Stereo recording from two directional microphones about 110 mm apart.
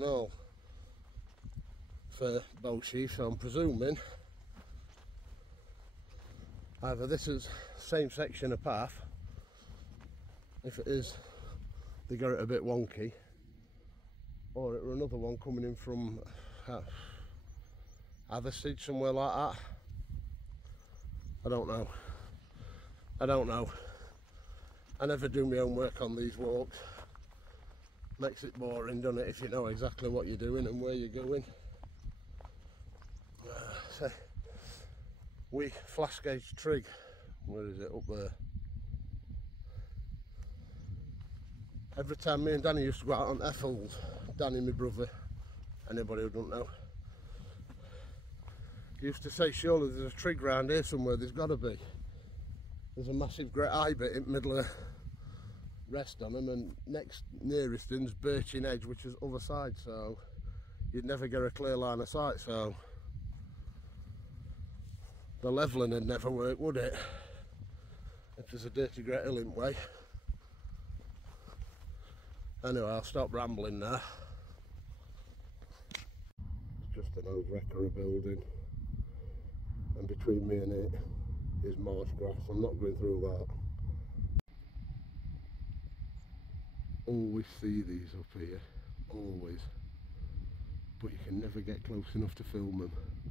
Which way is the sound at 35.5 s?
25° right (ahead or behind).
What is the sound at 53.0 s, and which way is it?
Speech, 55° left (ahead or behind).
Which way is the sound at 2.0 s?
55° right (ahead or behind).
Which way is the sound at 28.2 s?
35° right (ahead or behind).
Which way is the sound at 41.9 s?
30° right (ahead or behind).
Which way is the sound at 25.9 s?
40° right (ahead or behind).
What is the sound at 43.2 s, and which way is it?
Speech, 40° right (ahead or behind).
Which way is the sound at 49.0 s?
25° left (ahead or behind).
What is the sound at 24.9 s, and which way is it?
Speech, 15° right (ahead or behind).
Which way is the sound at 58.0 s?
10° left (ahead or behind).